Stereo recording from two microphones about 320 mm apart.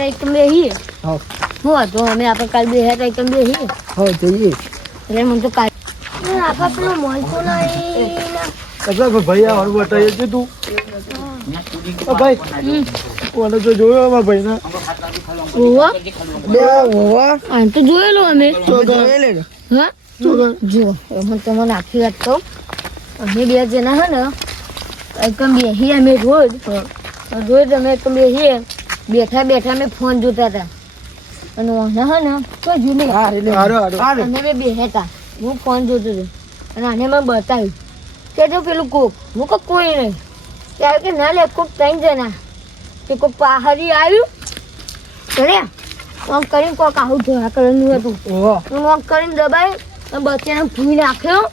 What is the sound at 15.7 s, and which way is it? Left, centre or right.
Speech, centre.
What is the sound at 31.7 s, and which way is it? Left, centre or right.
Speech, centre.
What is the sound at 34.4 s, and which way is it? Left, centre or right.
Speech, centre.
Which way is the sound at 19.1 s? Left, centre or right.
Right.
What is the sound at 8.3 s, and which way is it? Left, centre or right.
Speech, centre.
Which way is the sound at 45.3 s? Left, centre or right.
Centre.